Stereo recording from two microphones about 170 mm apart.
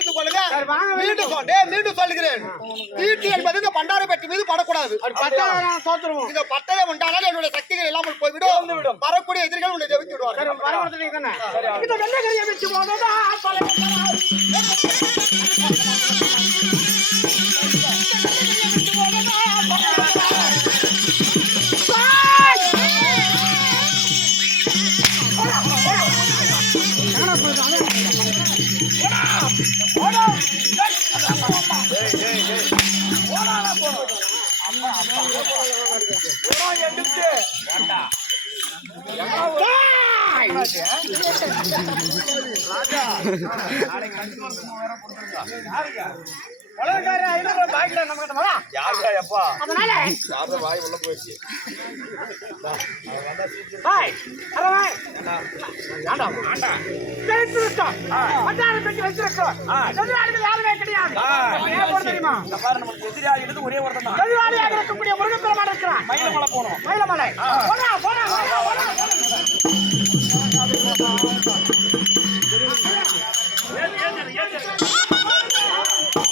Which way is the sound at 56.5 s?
25° right (ahead or behind).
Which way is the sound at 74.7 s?
5° left (ahead or behind).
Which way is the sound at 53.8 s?
10° left (ahead or behind).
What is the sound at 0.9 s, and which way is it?
Speech, centre (ahead or behind).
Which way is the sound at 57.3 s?
5° right (ahead or behind).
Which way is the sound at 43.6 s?
5° left (ahead or behind).